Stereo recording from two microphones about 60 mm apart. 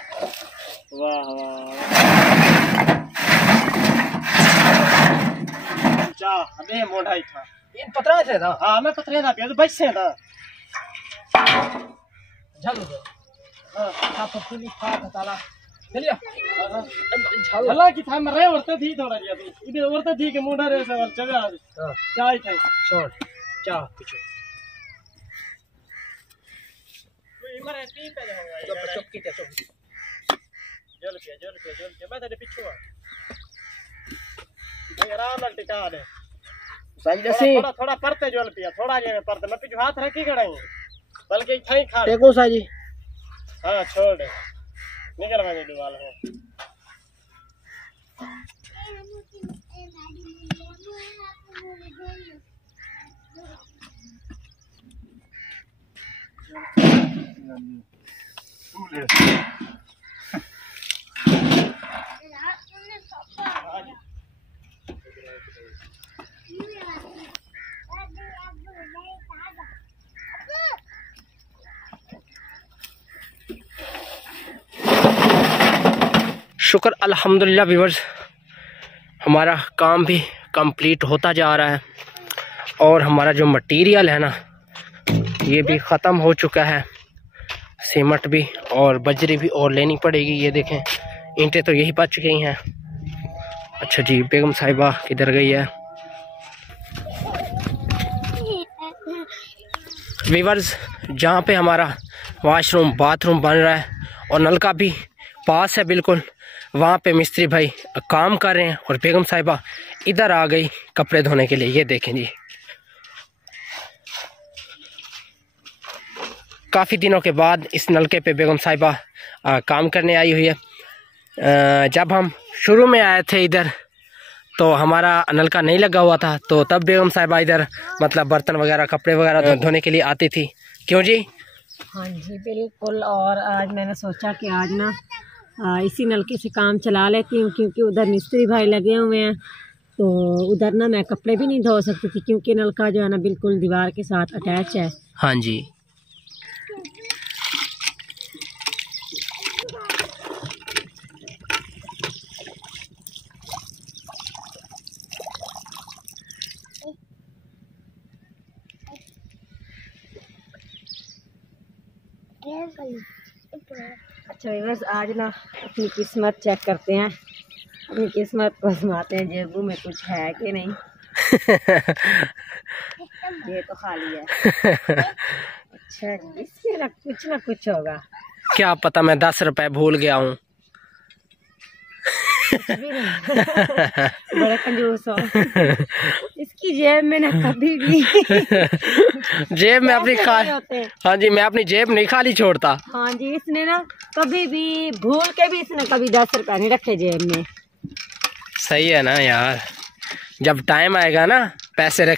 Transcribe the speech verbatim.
वाह वाह जा अबे मोढ़ा ही था इन पतरा थे ना हां मैं पतरे ना पे बच से ना झालो हां था तो पुली था ताला चलिए हां झालो हला की था मरे वर्ता थी थोड़ा लिया तू इधर वर्ता थी के मोढ़ा रे सवाल चगा हां चाय था छोड़ चा कुछ कोई मरे पी पे जाओ चुप की ते चुप जल पे जल पे जल पे मैं तेरे पीछे आ भाई आराम से टिका दे समझ सी थोड़ा थोड़ा परते जल पिया थोड़ा जे में परते मैं पीछे हाथ रखी खड़ाई बल्कि थाई खा देखो साजी हां छोड़ निकल मैं दीवाल है तू ले शुक्र अल्हम्दुलिल्लाह व्यूअर्स हमारा काम भी कंप्लीट होता जा रहा है और हमारा जो मटेरियल है ना ये भी ख़त्म हो चुका है। सीमेंट भी और बजरी भी और लेनी पड़ेगी। ये देखें ईंटें तो यही बच गई हैं। अच्छा जी बेगम साहिबा किधर गई है? व्यूअर्स जहाँ पे हमारा वाशरूम बाथरूम बन रहा है और नलका भी पास है बिल्कुल, वहाँ पे मिस्त्री भाई काम कर रहे हैं और बेगम साहिबा इधर आ गई कपड़े धोने के लिए। ये देखें जी काफ़ी दिनों के बाद इस नलके पे बेगम साहिबा आ, काम करने आई हुई है। आ, जब हम शुरू में आए थे इधर तो हमारा नलका नहीं लगा हुआ था, तो तब बेगम साहिबा इधर मतलब बर्तन वगैरह कपड़े वगैरह धोने के लिए आती थी। क्यों जी? हाँ जी बिल्कुल। और आज मैंने सोचा कि आज ना इसी नलके से काम चला लेती हूँ, क्योंकि उधर मिस्त्री भाई लगे हुए हैं तो उधर ना मैं कपड़े भी नहीं धो सकती थी, क्योंकि नलका जो है ना बिल्कुल दीवार के साथ अटैच है। हाँ जी अच्छा बस आज ना अपनी किस्मत चेक करते हैं, अपनी किस्मत को आजमाते हैं जेबू में कुछ है कि नहीं। ये तो खाली है। अच्छा इसमें ना कुछ ना कुछ होगा। क्या पता मैं दस रुपए भूल गया हूँ। बड़ा कंजूस हो। इसकी जेब में ना कभी भी जेब में अपनी खा हाँ जी मैं अपनी जेब नहीं खाली छोड़ता। हाँ जी इसने ना कभी भी भूल के भी इसने कभी दस रुपए नहीं रखे जेब में। सही है ना यार, जब टाइम आएगा ना पैसे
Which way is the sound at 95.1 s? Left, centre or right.
Right.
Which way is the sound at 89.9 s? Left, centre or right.
Centre.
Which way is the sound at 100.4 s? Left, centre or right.
Centre.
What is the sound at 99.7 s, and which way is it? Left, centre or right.
Bird, left.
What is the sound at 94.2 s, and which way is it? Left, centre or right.
Speech, right.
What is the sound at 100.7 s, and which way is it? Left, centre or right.
Speech, centre.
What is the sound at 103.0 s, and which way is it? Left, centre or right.
Speech, centre.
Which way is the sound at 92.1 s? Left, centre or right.
Right.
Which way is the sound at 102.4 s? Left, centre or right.
Right.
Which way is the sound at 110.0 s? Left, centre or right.
Right.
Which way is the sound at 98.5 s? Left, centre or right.
Right.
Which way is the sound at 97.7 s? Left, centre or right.
Centre.